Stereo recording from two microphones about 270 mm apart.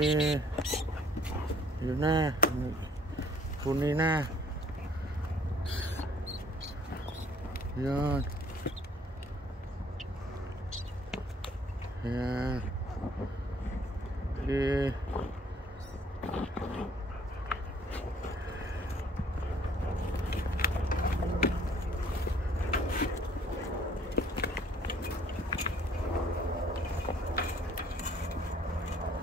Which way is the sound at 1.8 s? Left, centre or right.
Centre.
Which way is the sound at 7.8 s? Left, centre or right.
Centre.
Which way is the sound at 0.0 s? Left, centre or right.
Centre.